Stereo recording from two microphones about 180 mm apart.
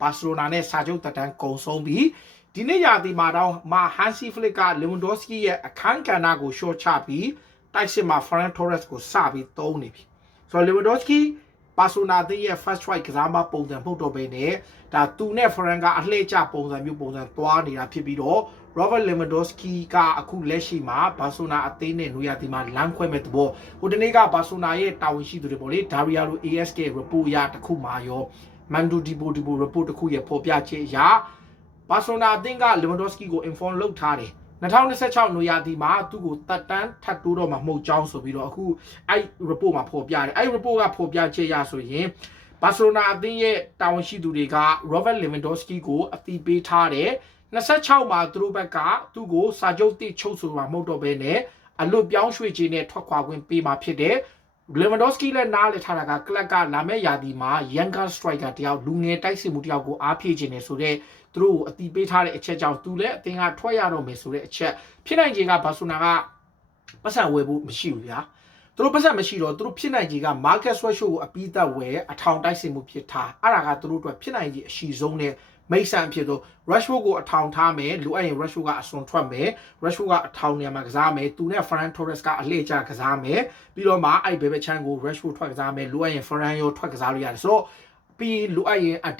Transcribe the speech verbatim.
ဘာစီလိုနာနဲ့စာချုပ်တက်တန်းကုံဆုံးပြီးဒီနေ့ရာသီမှာတော့မာဟန်စီဖလစ်ကလီဝန်ဒိုစကီရဲ့အခန်းကဏ္ဍကိုရှော့ချပြီးတိုက်စစ်မှာဖရန်တိုရက်စ်ကိုစပြီးသုံးနေပြီဆိုတော့လီဝန်ဒိုစကီဘာစီလိုနာသင်းရဲ့ first choice ကစားမပုံစံမှုတော့ပဲနဲ့ဒါသူနဲ့ဖရန်ကအလှည့်ကျပုံစံမျိုးပုံစံသွားနေတာဖြစ်ပြီးတော့ Robert Lewandowski ကအခုလက်ရှိမှာဘာစီလိုနာအသင်းနဲ့နွေရာသီမှာလမ်းခွဲမဲ့သဘောဟိုတနေ့ကဘာစီလိုနာရဲ့တာဝန်ရှိသူတွေပေါ့လေဒါရီယာလို A S K report ရတခုမှာရောမန်ဒူဒီပိုဒီပို report တခုရဲ့ပေါ်ပြချက်အရဘာစီလိုနာအသင်းက Lewandowski ကို inform လုပ်ထားတယ်၂၀၂၆နွေရာသီမှာသူ့ကိုတက်တန်းထပ်တိုးတော့မှာမဟုတ်ကြောင်းဆိုပြီးတော့အခုအဲ့ report မှာပေါ်ပြတယ်အဲ့ report ကပေါ်ပြချက်ရဆိုရင်ဘာစီလိုနာအသင်းရဲ့တာဝန်ရှိသူတွေက Robert Lewandowski ကိုအသိပေးထားတယ်၂၆မှာသူတို့ဘက်ကသူ့ကိုစာချုပ်တိချုပ်ဆိုမှာမဟုတ်တော့ဘဲနဲ့အလွတ်ပြောင်းရွှေ့ခြင်းနဲ့ထွက်ခွာခွင့်ပေးမှာဖြစ်တယ်Lewandowski လည်းနားလည်ထားတာကကလပ်ကလာမယ့်ရာသီမှာ younger striker တယောက်လူငယ်တိုက်စစ်မှုတယောက်ကိုအားဖြည့်ခြင်းနဲ့ဆိုတော့သူတို့ကိုအတိပေးထားတဲ့အချက်ကြောင့်သူလည်းအသင်းကထွက်ရတော့မယ်ဆိုတဲ့အချက်ဖြစ်နိုင်ခြင်းကဘာဆိုနာကပတ်စံဝယ်ဖို့မရှိဘူးဗျာသူတို့ပတ်စံမရှိတော့သူတို့ဖြစ်နိုင်ခြင်းက market sweatshop ကိုအပြီးသက်ဝယ်အထောင်တိုက်စစ်မှုဖြစ်ထားအဲ့ဒါကသူတို့အတွက်ဖြစ်နိုင်ခြင်းအရှိဆုံးနဲ့မိတ်ဆန်ဖြစ်တော့ Rashford ကိုအထောင်ထားမယ်လိုအပ်ရင် Rashford ကအစွန်ထွက်မယ် Rashford ကအထောင်နေရာမှာကစားမယ်သူနဲ့ Ferran Torres ကအလှည့်ကျကစားမယ်ပြီးတော့မှအဲ့ဘယ်ဘက်ချမ်းကို Rashford ထွက်ကစားမယ်လိုအပ်ရင် Ferran ရောထွက်ကစားလို့ရတယ်ဆိုတော့ပြီးလိုအပ်ရင်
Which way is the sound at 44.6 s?
5° left (ahead or behind).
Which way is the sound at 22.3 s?
10° left (ahead or behind).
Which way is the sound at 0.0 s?
5° left (ahead or behind).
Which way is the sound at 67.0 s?
5° left (ahead or behind).